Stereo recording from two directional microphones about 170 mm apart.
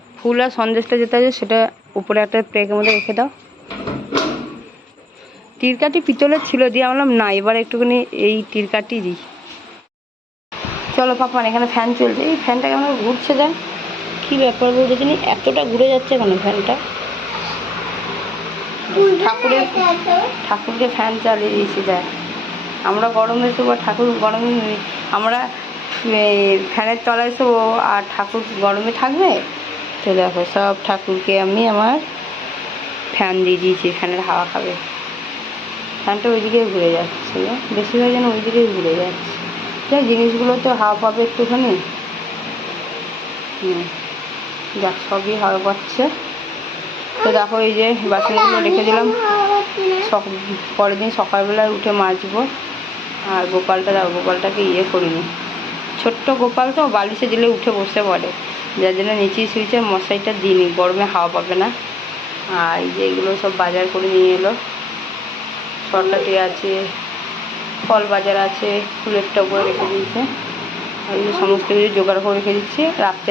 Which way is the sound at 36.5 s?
15° right (ahead or behind).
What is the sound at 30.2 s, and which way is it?
Speech, 5° right (ahead or behind).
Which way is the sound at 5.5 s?
15° right (ahead or behind).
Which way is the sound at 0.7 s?
10° right (ahead or behind).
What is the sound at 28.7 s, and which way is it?
Speech, 25° right (ahead or behind).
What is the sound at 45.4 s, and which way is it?
Speech, 15° right (ahead or behind).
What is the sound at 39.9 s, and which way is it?
Speech, 15° right (ahead or behind).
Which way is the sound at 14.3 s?
35° right (ahead or behind).